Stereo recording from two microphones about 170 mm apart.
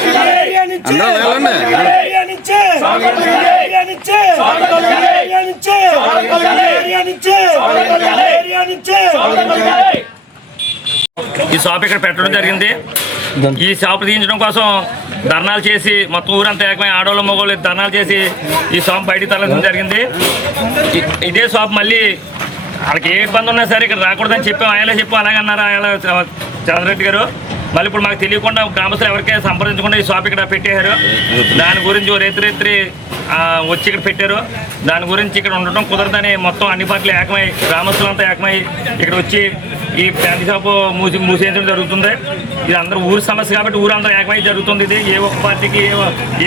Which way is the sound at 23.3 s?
Centre (ahead or behind).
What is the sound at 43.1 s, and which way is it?
Speech, 30° right (ahead or behind).